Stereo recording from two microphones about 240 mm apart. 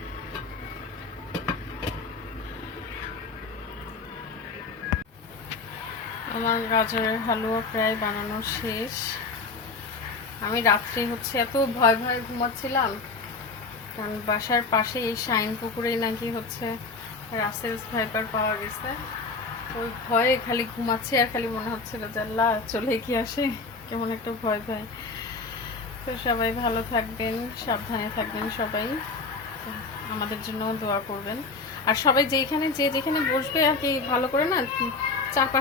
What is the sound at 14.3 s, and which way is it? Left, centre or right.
A woman's voice, centre.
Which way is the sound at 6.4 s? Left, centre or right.
Centre.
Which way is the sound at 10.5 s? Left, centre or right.
Centre.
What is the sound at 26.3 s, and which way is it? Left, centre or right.
A child's voice, centre.